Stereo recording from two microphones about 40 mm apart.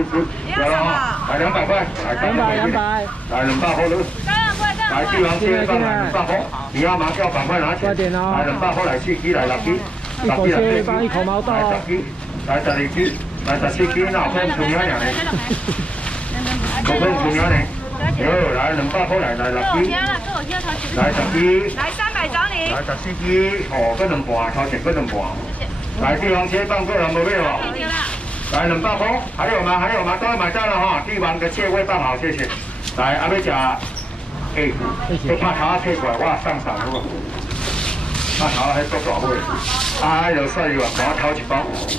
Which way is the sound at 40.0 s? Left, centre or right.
Left.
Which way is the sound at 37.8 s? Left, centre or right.
Left.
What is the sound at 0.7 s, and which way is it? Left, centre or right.
A man's voice, left.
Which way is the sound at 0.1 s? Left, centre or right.
Centre.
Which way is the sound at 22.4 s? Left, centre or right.
Left.